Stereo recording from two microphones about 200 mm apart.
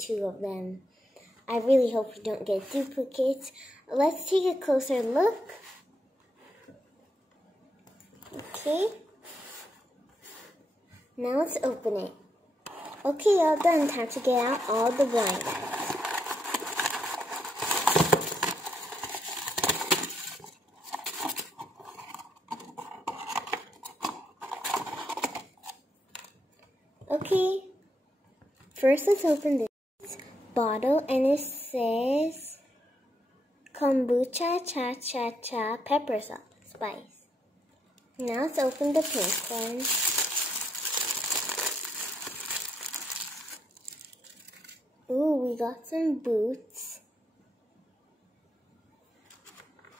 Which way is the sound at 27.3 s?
10° right (ahead or behind).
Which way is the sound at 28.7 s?
10° right (ahead or behind).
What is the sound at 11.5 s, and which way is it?
A woman's voice, 5° right (ahead or behind).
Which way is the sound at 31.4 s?
30° left (ahead or behind).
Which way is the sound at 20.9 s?
Centre (ahead or behind).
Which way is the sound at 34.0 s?
30° left (ahead or behind).